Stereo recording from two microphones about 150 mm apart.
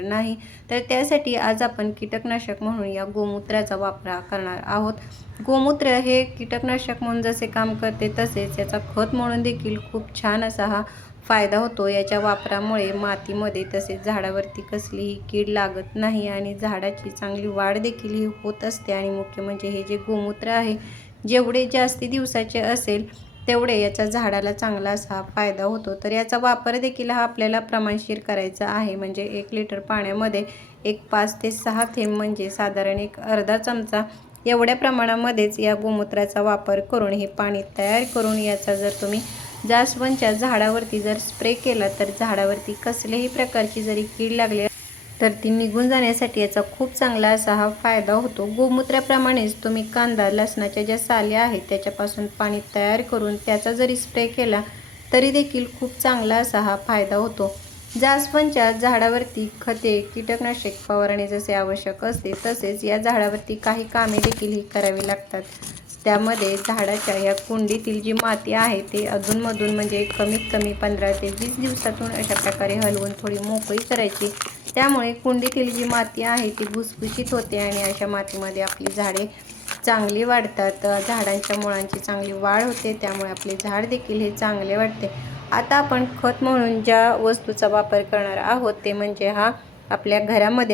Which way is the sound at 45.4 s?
20° left (ahead or behind).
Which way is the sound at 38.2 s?
5° left (ahead or behind).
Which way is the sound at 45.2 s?
25° left (ahead or behind).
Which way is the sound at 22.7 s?
15° left (ahead or behind).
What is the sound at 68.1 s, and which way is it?
A woman's voice, 10° left (ahead or behind).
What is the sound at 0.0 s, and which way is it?
A woman's voice, 15° left (ahead or behind).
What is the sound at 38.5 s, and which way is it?
A woman's voice, 15° left (ahead or behind).